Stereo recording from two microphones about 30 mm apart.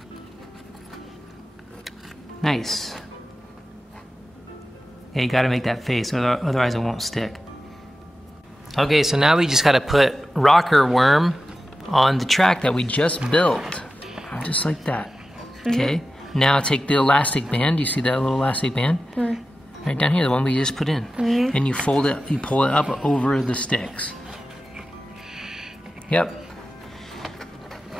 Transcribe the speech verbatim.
Nice. Yeah, you gotta make that face, otherwise it won't stick. Okay, so now we just gotta put rocker worm on the track that we just built. Just like that. Okay? Mm-hmm. Now take the elastic band. You see that little elastic band? Mm. Right down here, the one we just put in. Mm-hmm. And you fold it, you pull it up over the sticks. Yep.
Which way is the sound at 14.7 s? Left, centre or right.
Left.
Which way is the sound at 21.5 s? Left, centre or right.
Left.